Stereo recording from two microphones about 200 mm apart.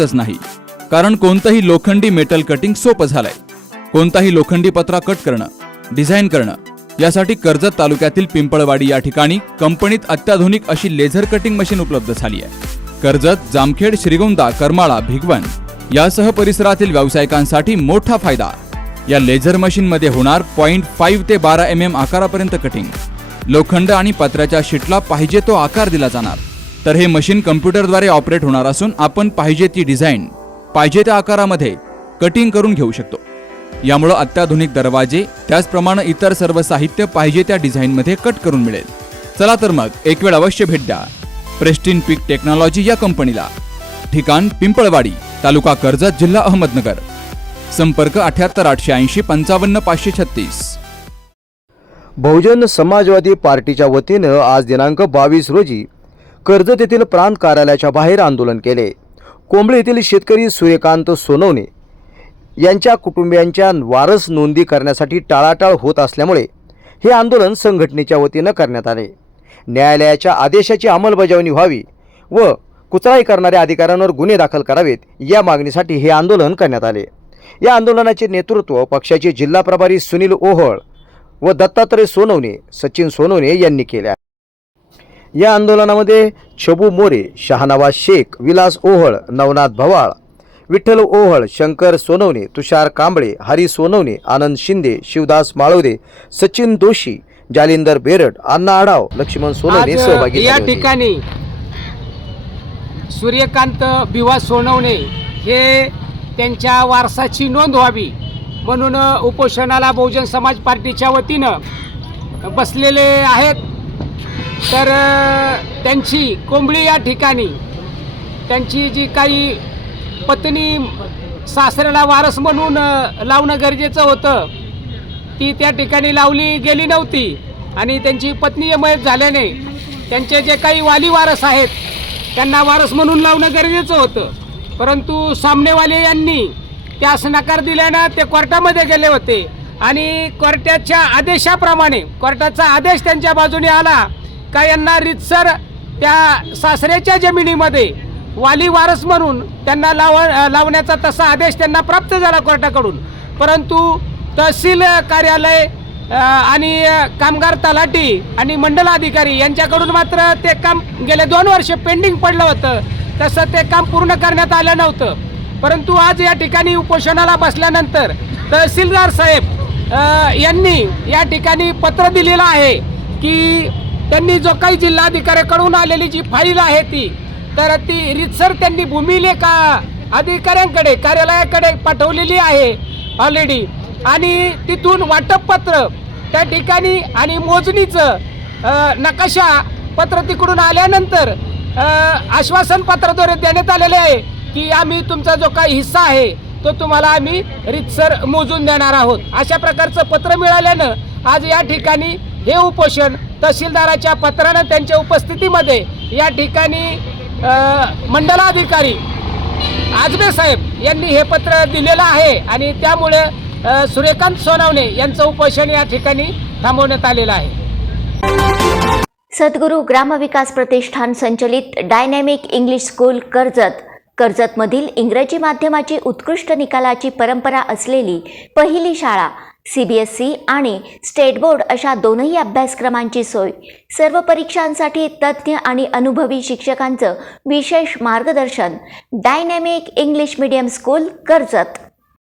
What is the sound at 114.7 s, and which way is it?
A man's voice, 20° right (ahead or behind).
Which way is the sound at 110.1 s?
20° right (ahead or behind).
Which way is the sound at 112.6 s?
20° right (ahead or behind).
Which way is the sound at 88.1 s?
10° left (ahead or behind).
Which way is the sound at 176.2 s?
25° right (ahead or behind).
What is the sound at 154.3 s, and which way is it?
Speech, 30° right (ahead or behind).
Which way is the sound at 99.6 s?
20° right (ahead or behind).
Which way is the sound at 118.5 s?
20° right (ahead or behind).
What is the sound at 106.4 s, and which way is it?
Speech, 20° right (ahead or behind).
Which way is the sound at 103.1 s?
20° right (ahead or behind).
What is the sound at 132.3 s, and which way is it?
A man's voice, 25° right (ahead or behind).